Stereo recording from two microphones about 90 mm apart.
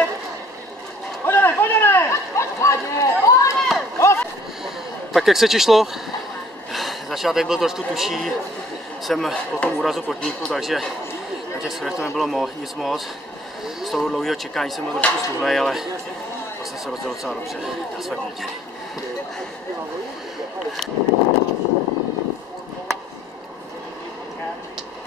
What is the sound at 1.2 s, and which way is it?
Run, 25° left (ahead or behind).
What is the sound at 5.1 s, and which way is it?
A man's voice, centre (ahead or behind).